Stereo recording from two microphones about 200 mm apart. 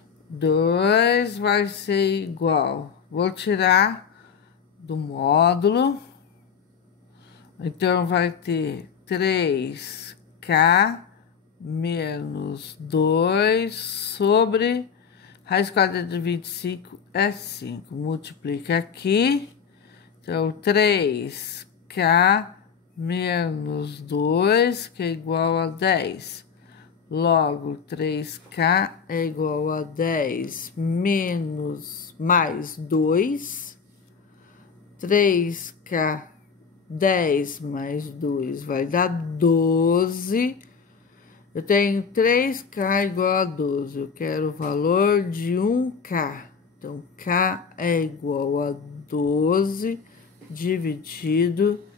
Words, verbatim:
dois vai ser igual. Vou tirar do módulo. Então, vai ter três K menos dois sobre raiz quadrada de vinte e cinco é cinco. Multiplica aqui. Então, três K menos dois, que é igual a dez. Logo, três K é igual a dez menos mais dois. três K, dez mais dois vai dar doze. Eu tenho três K igual a doze. Eu quero o valor de um K. Então, K é igual a doze dividido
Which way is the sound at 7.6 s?
55° left (ahead or behind).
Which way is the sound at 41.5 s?
45° left (ahead or behind).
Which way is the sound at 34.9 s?
45° left (ahead or behind).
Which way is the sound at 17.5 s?
55° left (ahead or behind).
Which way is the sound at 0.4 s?
55° left (ahead or behind).